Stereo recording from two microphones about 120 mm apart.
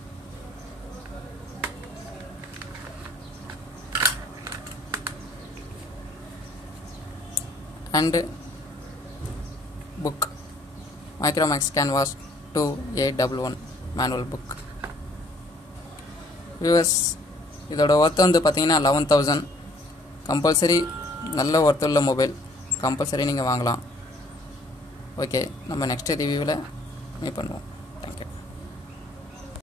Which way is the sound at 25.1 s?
30° left (ahead or behind).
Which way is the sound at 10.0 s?
30° left (ahead or behind).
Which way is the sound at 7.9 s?
30° left (ahead or behind).